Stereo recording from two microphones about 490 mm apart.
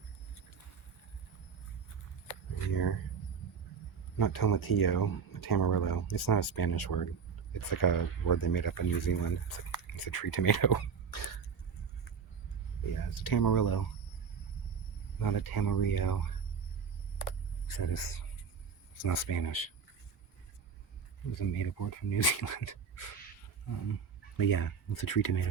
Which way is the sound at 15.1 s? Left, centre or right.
Left.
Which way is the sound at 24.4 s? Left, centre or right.
Left.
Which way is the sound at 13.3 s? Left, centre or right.
Left.